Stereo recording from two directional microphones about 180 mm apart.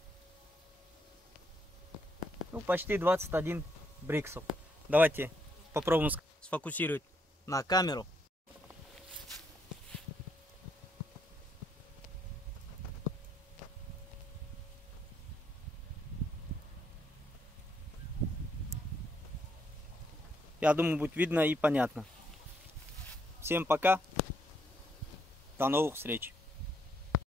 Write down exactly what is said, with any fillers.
Ну, почти двадцать один бриксов. Давайте попробуем сфокусировать на камеру. Я думаю, будет видно и понятно. Всем пока. До новых встреч.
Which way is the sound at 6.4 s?
10° left (ahead or behind).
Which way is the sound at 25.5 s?
10° right (ahead or behind).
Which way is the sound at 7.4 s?
20° left (ahead or behind).